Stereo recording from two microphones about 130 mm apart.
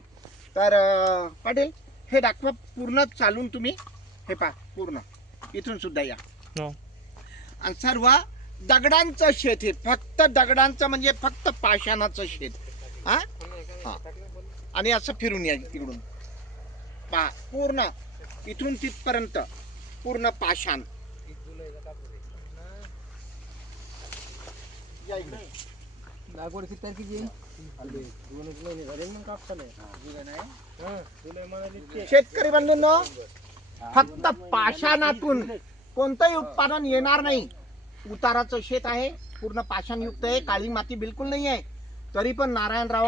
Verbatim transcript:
तर पाटील हे दाखवा पूर्ण चालून तुम्ही, हे पहा पूर्ण इथून सुद्धा या. आणि सर्व दगडांचं शेत, हे फक्त दगडांचं म्हणजे फक्त पाषाणाचं शेत. हा हा आणि असं फिरून या इकडून पहा, पूर्ण इथून तिथपर्यंत पूर्ण पाषाण. या इकडे लागवड किती तारखेची? शेतकरी बंधूंनो, फक्त पाषाणातून कोणतंही उत्पादन येणार नाही. उताराचं शेत आहे, पूर्ण पाषाणयुक्त आहे, काळी माती बिलकुल नाही आहे. तरी पण नारायणराव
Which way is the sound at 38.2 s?
30° left (ahead or behind).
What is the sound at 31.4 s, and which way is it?
Speech, 55° right (ahead or behind).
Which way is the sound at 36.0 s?
30° left (ahead or behind).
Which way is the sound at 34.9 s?
10° left (ahead or behind).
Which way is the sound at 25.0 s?
45° left (ahead or behind).